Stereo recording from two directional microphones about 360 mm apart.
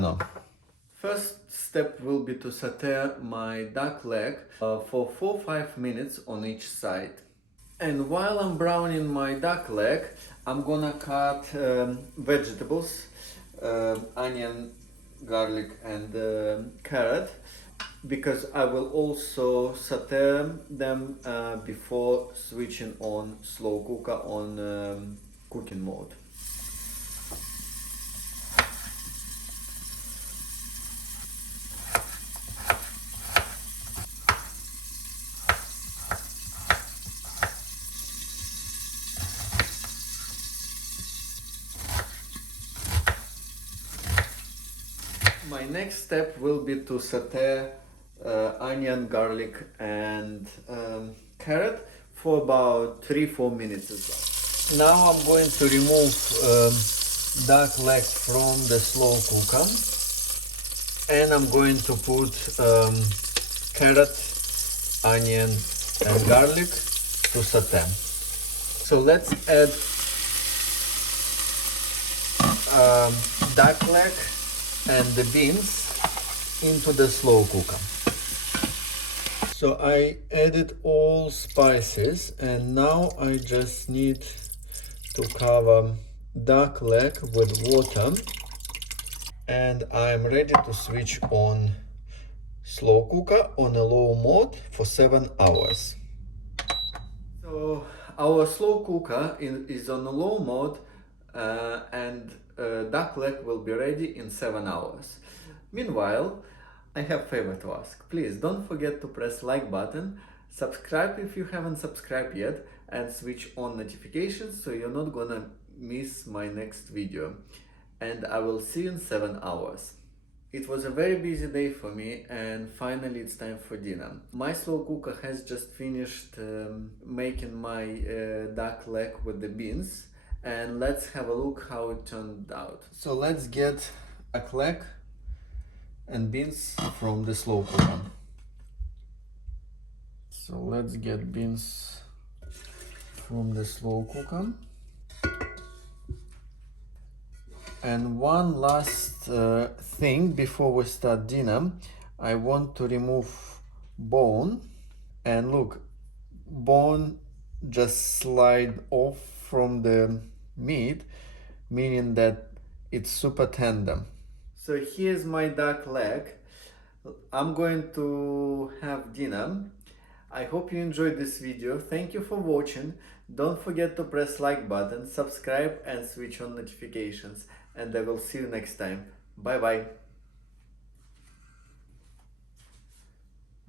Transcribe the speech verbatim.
No. First step will be to sauté my duck leg uh, for four to five minutes on each side. And while I'm browning my duck leg, I'm gonna cut um, vegetables, uh, onion, garlic and uh, carrot, because I will also sauté them uh, before switching on slow cooker on um, cooking mode. My next step will be to sauté uh, onion, garlic and um, carrot for about three to four minutes as well. Now I'm going to remove um, duck leg from the slow cooker, and I'm going to put um, carrot, onion and garlic to sauté. So let's add um, duck leg and the beans into the slow cooker. So I added all spices, and now I just need to cover duck leg with water, and I'm ready to switch on slow cooker on a low mode for seven hours. So our slow cooker is on a low mode uh, and Uh, duck leg will be ready in seven hours. Meanwhile, I have a favor to ask. Please don't forget to press like button, subscribe if you haven't subscribed yet, and switch on notifications so you're not gonna miss my next video. And I will see you in seven hours. It was a very busy day for me, and finally it's time for dinner. My slow cooker has just finished um, making my uh, duck leg with the beans. And let's have a look how it turned out. So let's get a leg and beans from the slow cooker. So let's get beans from the slow cooker. And one last uh, thing before we start dinner, I want to remove bone. And look, bone just slide off from the meat, meaning that it's super tender. So here's my duck leg. I'm going to have dinner. I hope you enjoyed this video. Thank you for watching. Don't forget to press like button, subscribe and switch on notifications. And I will see you next time. Bye bye.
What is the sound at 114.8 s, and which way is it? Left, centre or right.
Speech, centre.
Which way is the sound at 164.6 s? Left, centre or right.
Centre.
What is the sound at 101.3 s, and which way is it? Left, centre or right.
Speech, centre.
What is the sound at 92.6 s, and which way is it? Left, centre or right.
Speech, centre.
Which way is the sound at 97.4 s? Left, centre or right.
Centre.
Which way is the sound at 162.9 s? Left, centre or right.
Right.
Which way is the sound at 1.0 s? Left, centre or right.
Centre.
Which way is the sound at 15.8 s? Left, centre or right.
Centre.